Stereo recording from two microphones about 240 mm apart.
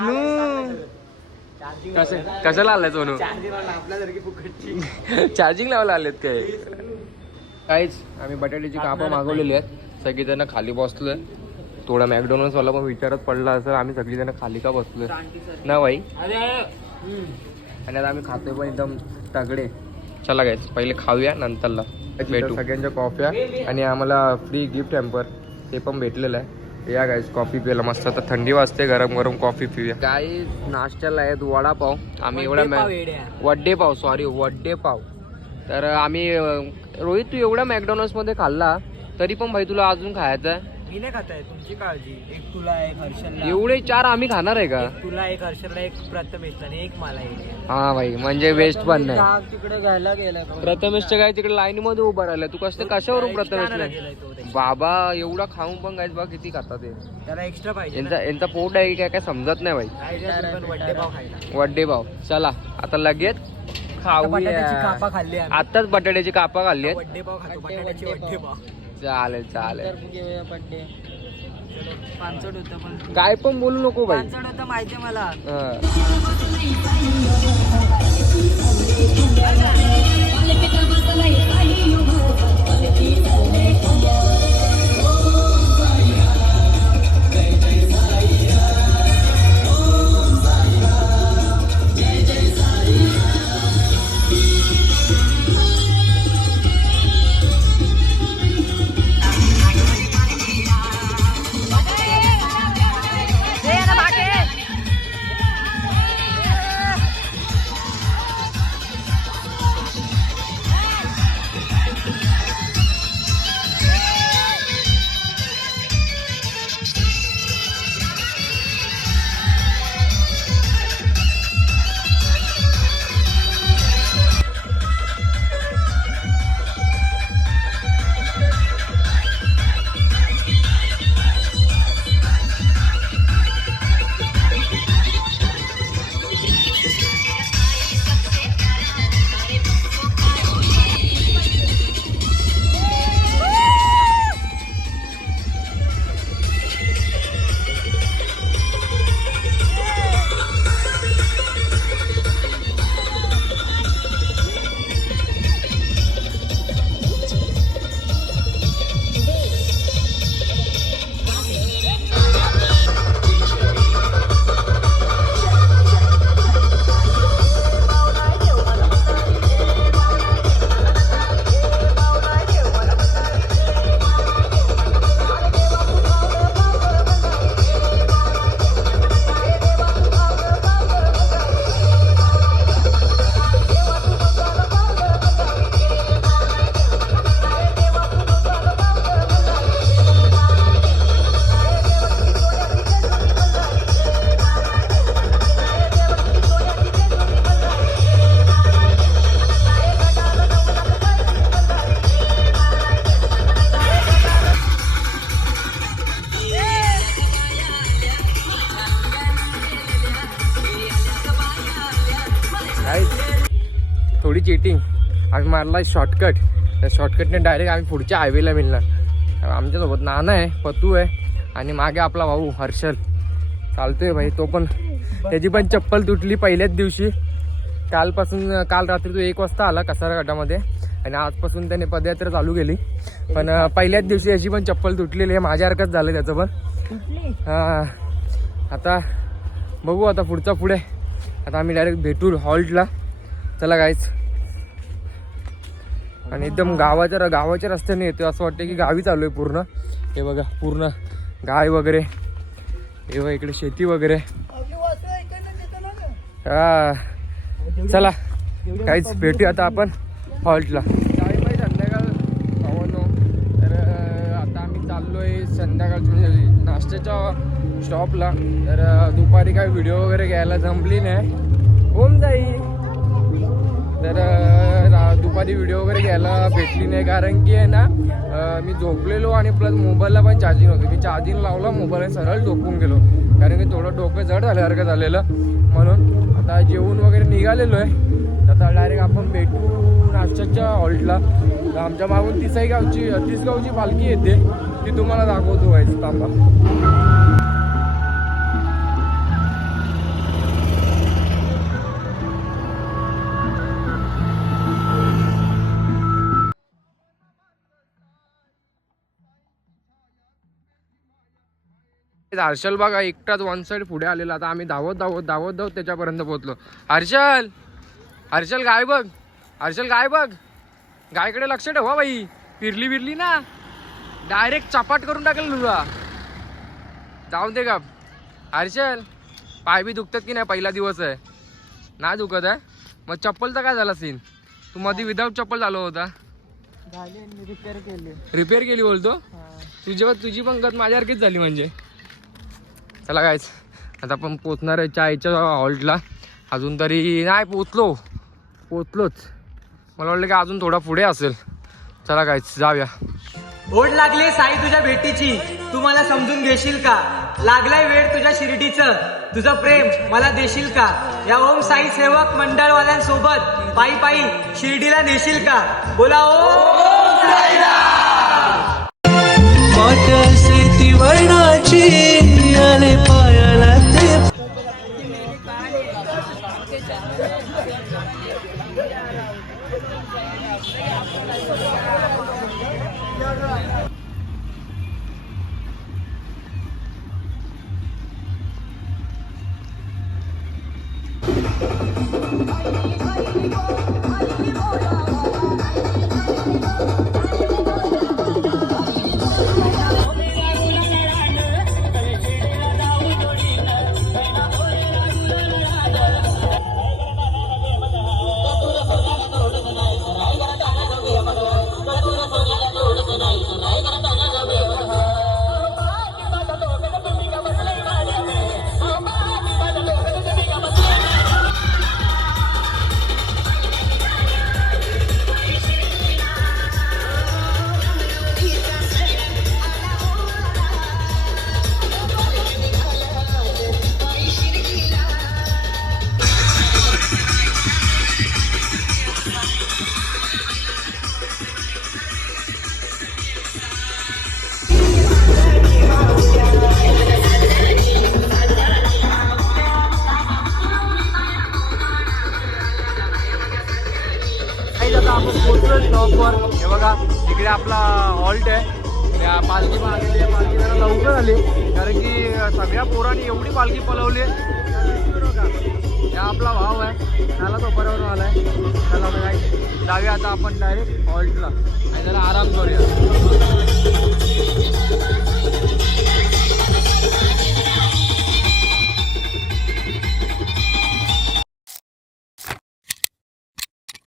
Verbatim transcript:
कशाला आलाय सोनू? चार्जिंग लावायला आलेत काय? काहीच आम्ही बटाट्याची कापं मागवलेली आहेत. सगळी जण खाली बसलोय. थोडा मॅकडॉनल्ड्स वाला पण विचारत पडला असेल आम्ही सगळी जण खाली का बसलोय ना भाई. आणि आता आम्ही खातोय पण एकदम तगडे. चला गाईस पहिले खाऊया नंतरला भेटू. सगळ्यांच्या कॉफ्या आणि आम्हाला फ्री गिफ्ट हॅम्पर ते पण भेटलेलं आहे. या गाईस कॉफी प्यायला मस्त. आता थंडी वाजते गरम गरम कॉफी पिऊया. काही नाश्त्याला आहेत वडापाव. आम्ही एवढा वड्डे पाव सॉरी वड्डे पाव. तर आम्ही रोहित तू एवढा मॅकडॉनल्ड्स मध्ये खाल्ला तरी पण भाई तुला अजून खायचं आहे. मी नाही खात आहे तुमची काळजी. एक तुला एक हर्षलला. एवढे चार आम्ही खाणार आहे का? तुला एक हर्षलला एक प्रथमेशला आणि एक मला एक. हा भाई म्हणजे वेस्ट पण नाही. तिकडे घ्यायला गेला प्रथमेशच्या काय तिकडे लाईन मध्ये उभा राहिला. तू कसं कशावरून प्रथमेशला बाबा एवढा खाऊन पण गायच बघ किती खातात ते. त्याला एक्स्ट्रा पाहिजे. यांचा यांचा पोट आहे काय काय समजत नाही भाई. वड्डे पाव खायला वड्डे पाव. चला आता लगेच खाऊया. आताच बटाट्याची कापा खाल्ली आहेत. वड्डे पाव खातो बटाट्याची वड्डे पाव. चालेल चालेल. काय पण बोलू नको भाई. माहिती मला. थोडी चिटिंग आम्ही मारला शॉर्टकट. त्या शॉर्टकटने डायरेक्ट आम्ही पुढच्या हायवेला मिळणार. आमच्यासोबत नाना आहे पतू आहे आणि मागे आपला भाऊ हर्षल चालतोय भाई. तो पण त्याची पण चप्पल तुटली पहिल्याच दिवशी. कालपासून काल रात्री तो एक वाजता आला कसारा गटामध्ये आणि आजपासून त्याने पदयात्रा चालू केली. पण पहिल्याच दिवशी याची पण चप्पल तुटलेली आहे. माझ्यासारखंच झालं त्याचं पण. हां आता बघू आता पुढचा पुढे. आता आम्ही डायरेक्ट भेटू हॉल्टला. चला गाईच. आणि एकदम गावाच्या गावाच्या रस्त्याने येतो असं वाटतं की गावी चालू आहे पूर्ण. हे बघा पूर्ण गाय वगैरे. हे बघा इकडे शेती वगैरे. हा चला काहीच भेटू आता आपण हॉल्टला. बाय संध्याकाळ भावांनो. तर आता आम्ही चाललोय संध्याकाळच्या म्हणजे नाश्त्याच्या स्टॉपला. तर दुपारी काय व्हिडिओ वगैरे घ्यायला जमली नाही होऊन जाईल. तर दुपारी व्हिडिओ वगैरे घ्यायला भेटली नाही कारण की आहे ना मी झोपलेलो आणि प्लस मोबाईलला पण चार्जिंग होतं. मी चार्जिंग लावला मोबाईल सरळ झोपून गेलो कारण की थोडं डोकं जड झाल्यासारखं झालेलं म्हणून. आता जेवून वगैरे निघालेलो आहे. आता डायरेक्ट आपण भेटू नाश्त्याच्या हॉल्टला. आमच्या मागून तिसाई गावची तिसगावची पालखी येते ती तुम्हाला दाखवतो व्हायचं थांबा. हर्षल बघा एकटाच वन साइड पुढे आलेला. आता आम्ही धावत धावत धावत धावत त्याच्यापर्यंत पोहोचलो. हर्षल हर्षल गाय बघ हर्षल गाय बघ गायकडे लक्ष ठेवा बाई. फिरली फिरली ना डायरेक्ट चपाट करून टाकेल तुला. जाऊन दे का हर्षल. पाय बी दुखतात की नाही पहिला दिवस आहे ना दुखत आहे. मग चप्पलचा काय झाला सीन. तू मध्ये विदाऊट चप्पल झालो होता. रिपेअर केली रिपेअर केली बोलतो तुझी तुझी पण गत माझ्यासारखीच झाली म्हणजे. चला गायच आता आपण पोचणार आहे चायच्या हॉल्टला. अजून तरी नाही पोचलो पोचलोच मला वाटलं की अजून थोडा पुढे असेल. चला गायच जाऊया. ओढ लागली साई तुझ्या भेटीची तू मला समजून घेशील का. लागलाय वेळ तुझ्या शिर्डीचं तुझं प्रेम मला देशील का. या ओम साई सेवक मंडळवाल्यांसोबत पायी पायी शिर्डीला नेशील का. बोला ओम साईराम. ती वर्णाची आले पायाला ते स्टॉपवर. हे बघा इकडे आपला हॉल्ट आहे. त्या पालखी मागेली आहे. पालखी जरा लवकर आली कारण की सगळ्या पोरांनी एवढी पालखी पळवली. हा आपला भाव आहे त्याला तो बरोबर आला आहे. त्याला काय जाऊया आता आपण डायरेक्ट हॉल्टला आणि त्याला आराम करूया.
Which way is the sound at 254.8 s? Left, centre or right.
Left.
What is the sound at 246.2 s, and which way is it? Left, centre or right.
A man's voice, centre.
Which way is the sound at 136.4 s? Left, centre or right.
Left.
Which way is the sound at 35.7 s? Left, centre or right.
Centre.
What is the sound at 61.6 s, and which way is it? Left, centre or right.
A man's voice, centre.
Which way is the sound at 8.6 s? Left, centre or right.
Centre.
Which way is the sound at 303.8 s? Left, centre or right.
Centre.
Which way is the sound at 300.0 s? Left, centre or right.
Left.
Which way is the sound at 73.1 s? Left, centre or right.
Centre.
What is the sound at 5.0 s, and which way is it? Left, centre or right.
Speech, centre.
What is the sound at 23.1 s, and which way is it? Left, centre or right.
Speech, centre.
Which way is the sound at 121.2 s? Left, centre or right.
Centre.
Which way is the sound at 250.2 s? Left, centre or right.
Left.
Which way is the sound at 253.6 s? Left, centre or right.
Centre.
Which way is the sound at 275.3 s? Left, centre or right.
Centre.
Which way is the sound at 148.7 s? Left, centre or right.
Left.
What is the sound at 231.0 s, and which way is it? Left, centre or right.
A man's voice, centre.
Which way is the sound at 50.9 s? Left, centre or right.
Left.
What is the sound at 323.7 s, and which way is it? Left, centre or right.
Vehicle, centre.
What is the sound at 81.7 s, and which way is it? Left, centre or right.
Music, centre.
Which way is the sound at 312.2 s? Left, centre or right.
Centre.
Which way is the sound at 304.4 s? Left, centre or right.
Left.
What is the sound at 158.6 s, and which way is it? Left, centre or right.
Music, left.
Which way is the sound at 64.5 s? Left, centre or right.
Centre.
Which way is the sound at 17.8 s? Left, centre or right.
Left.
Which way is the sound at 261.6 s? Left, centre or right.
Centre.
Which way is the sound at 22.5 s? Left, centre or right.
Centre.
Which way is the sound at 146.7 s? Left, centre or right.
Left.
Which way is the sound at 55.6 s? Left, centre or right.
Left.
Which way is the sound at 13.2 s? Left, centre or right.
Right.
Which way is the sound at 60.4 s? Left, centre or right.
Right.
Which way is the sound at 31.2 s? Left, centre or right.
Left.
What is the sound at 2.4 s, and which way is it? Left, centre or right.
Speech, centre.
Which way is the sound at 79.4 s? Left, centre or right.
Left.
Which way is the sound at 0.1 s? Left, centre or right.
Centre.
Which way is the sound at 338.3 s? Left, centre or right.
Right.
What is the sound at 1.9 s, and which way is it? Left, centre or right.
Speech, left.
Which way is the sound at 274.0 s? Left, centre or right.
Centre.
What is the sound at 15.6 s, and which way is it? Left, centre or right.
Speech, centre.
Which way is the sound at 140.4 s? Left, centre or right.
Left.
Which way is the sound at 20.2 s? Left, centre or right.
Centre.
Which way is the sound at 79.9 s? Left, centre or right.
Centre.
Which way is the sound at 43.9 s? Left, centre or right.
Centre.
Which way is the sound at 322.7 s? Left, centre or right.
Centre.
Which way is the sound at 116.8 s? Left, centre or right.
Centre.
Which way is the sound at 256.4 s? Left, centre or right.
Centre.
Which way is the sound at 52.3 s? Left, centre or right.
Centre.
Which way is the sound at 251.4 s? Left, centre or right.
Centre.